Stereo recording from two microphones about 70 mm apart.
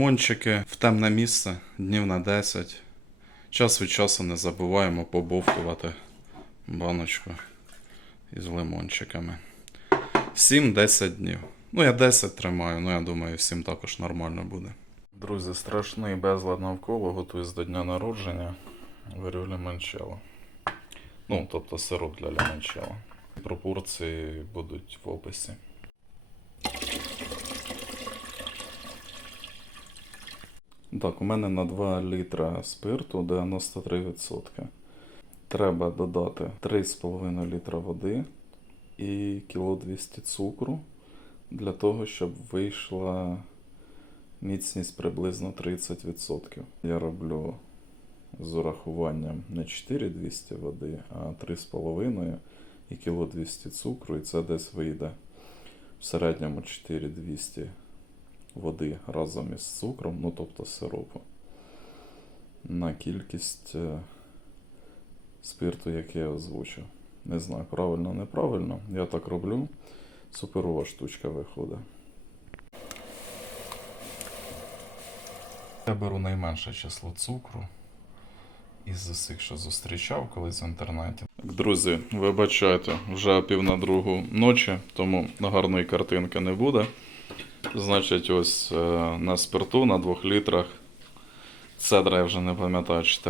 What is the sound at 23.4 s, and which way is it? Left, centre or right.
Speech, centre.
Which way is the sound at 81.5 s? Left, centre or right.
Left.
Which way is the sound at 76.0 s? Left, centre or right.
Left.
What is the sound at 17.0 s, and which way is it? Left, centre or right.
Speech, centre.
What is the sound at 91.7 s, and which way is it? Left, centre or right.
Speech, left.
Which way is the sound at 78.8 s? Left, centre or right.
Left.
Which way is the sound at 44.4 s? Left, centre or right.
Left.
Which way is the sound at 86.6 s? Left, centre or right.
Left.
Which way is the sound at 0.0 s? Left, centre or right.
Left.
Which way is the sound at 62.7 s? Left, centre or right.
Left.